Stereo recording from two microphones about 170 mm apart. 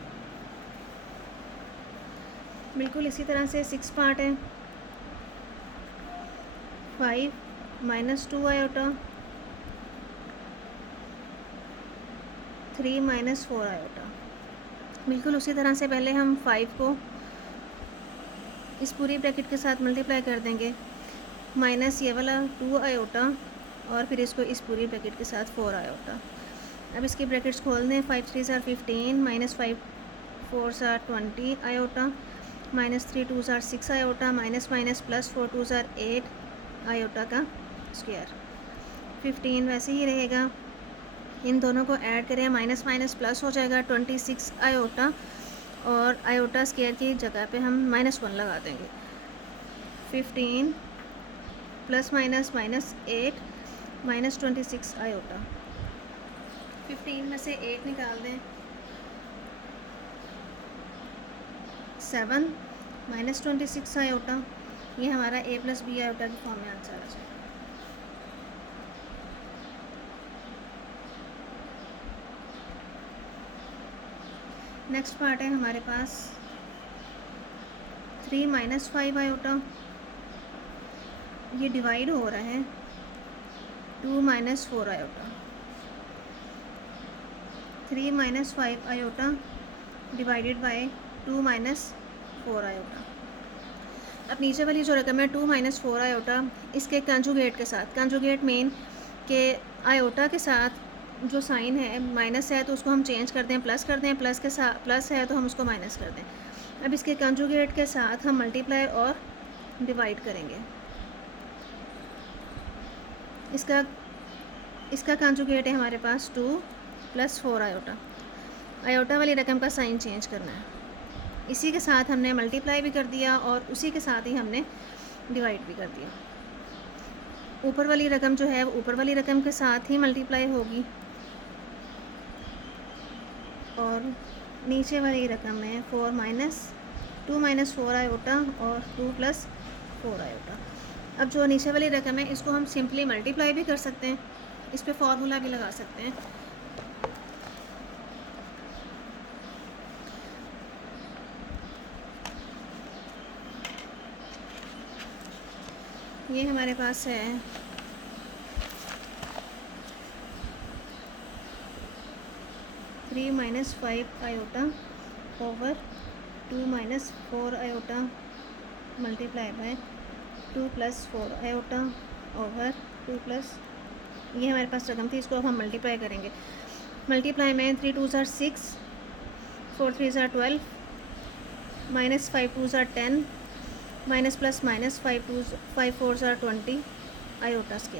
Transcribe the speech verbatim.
बिल्कुल इसी तरह से सिक्स पार्ट है। Five minus two iota, three minus four iota. बिल्कुल उसी तरह से पहले हम फाइव को इस पूरी ब्रैकेट के साथ मल्टीप्लाई कर देंगे, माइनस ये वाला टू आयोटा और फिर इसको इस पूरी ब्रैकेट के साथ फोर आयोटा। अब इसकी ब्रैकेट्स खोल दें। Five three are fifteen, minus five four tsar twenty iota, minus three to tsar six iota, minus minus plus four to tsar eight iota का स्क्वायर। फिफ्टीन वैसे ही रहेगा, इन दोनों को ऐड करें, माइनस माइनस प्लस हो जाएगा ट्वेंटी सिक्स आयोटा और iota square की जगह पे हम माइनस वन लगा देंगे। Fifteen plus minus minus eight minus twenty six iota. Fifteen में से एट निकाल दें, seven minus twenty six iota. ये हमारा ए प्लस बी आयोटा की फॉर्म में आंसर आ जाएगा। नेक्स्ट पार्ट है हमारे पास थ्री माइनस फाइव आयोटा। ये डिवाइड हो रहा है to minus four iota. Three minus five iota divided by two minus four iota. अब नीचे वाली जो रकम है टू माइनस फोर आयोटा, इसके कंजुगेट के साथ, कंजुगेट मीन के आयोटा के साथ जो साइन है माइनस है तो उसको हम चेंज कर दें, प्लस कर दें, प्लस के साथ प्लस है तो हम उसको माइनस कर दें। अब इसके कंजुगेट के साथ हम मल्टीप्लाई और डिवाइड करेंगे। इसका इसका कंजुगेट है हमारे पास two plus four iota. Iota वाली रकम का साइन चेंज करना है, इसी के साथ हमने मल्टीप्लाई भी कर दिया और उसी के साथ ही हमने डिवाइड भी कर दिया। ऊपर वाली रकम जो है वो ऊपर वाली रकम के साथ ही मल्टीप्लाई होगी और नीचे वाली रकम में four minus two minus four iota और टू प्लस फोर आयोटा। अब जो नीचे वाली रकम है इसको हम सिंपली मल्टीप्लाई भी कर सकते हैं, इस पे फॉर्मूला भी लगा सकते हैं। ये हमारे पास है three minus five iota over to minus four iota multiply by two plus four iota over two plus, ये हमारे पास रकम थी, इसको अब हम मल्टीप्लाई करेंगे। मल्टीप्लाई में three to tsar six, four three tsar twelve, minus five to tsar ten, minus plus minus five to five four tsar twenty iota square.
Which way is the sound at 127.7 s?
60° right (ahead or behind).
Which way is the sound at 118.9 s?
70° right (ahead or behind).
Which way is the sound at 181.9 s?
50° right (ahead or behind).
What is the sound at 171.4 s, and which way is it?
Speech, 45° right (ahead or behind).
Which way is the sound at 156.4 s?
60° right (ahead or behind).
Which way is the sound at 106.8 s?
55° right (ahead or behind).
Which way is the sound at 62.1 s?
60° right (ahead or behind).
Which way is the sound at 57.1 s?
60° right (ahead or behind).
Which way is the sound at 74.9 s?
60° right (ahead or behind).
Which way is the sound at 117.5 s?
70° right (ahead or behind).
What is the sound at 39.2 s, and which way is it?
A woman's voice, 65° right (ahead or behind).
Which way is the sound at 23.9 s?
60° right (ahead or behind).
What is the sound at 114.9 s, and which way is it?
A woman's voice, 60° right (ahead or behind).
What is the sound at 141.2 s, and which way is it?
A woman's voice, 55° right (ahead or behind).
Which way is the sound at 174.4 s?
50° right (ahead or behind).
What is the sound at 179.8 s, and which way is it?
Speech, 50° right (ahead or behind).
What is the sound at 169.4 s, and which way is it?
Speech, 45° right (ahead or behind).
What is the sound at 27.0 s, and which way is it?
A woman's voice, 65° right (ahead or behind).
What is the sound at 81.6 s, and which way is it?
A woman's voice, 65° right (ahead or behind).